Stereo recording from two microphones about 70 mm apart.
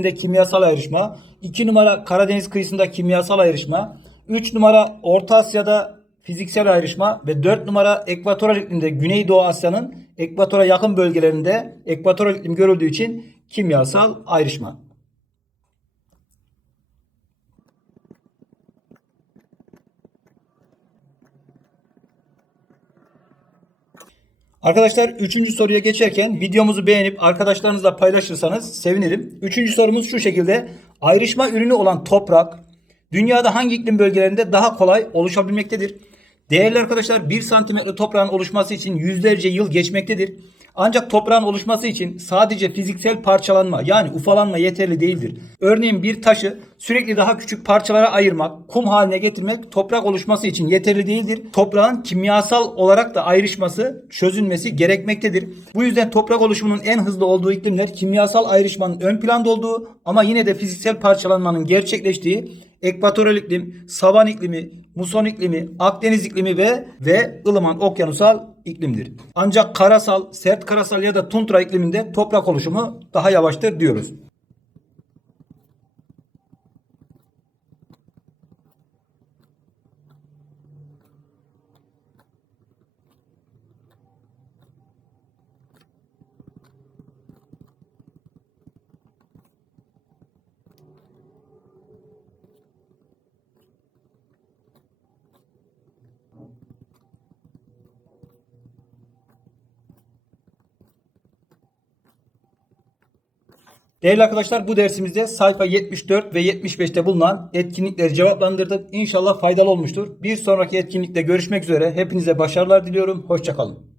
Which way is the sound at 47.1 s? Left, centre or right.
Left.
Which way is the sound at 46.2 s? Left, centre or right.
Centre.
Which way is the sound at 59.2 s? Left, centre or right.
Right.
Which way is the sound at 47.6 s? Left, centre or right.
Centre.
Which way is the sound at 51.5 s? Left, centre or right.
Centre.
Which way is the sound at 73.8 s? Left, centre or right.
Left.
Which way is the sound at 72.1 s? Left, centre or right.
Right.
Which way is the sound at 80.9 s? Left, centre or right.
Centre.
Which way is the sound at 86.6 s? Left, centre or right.
Centre.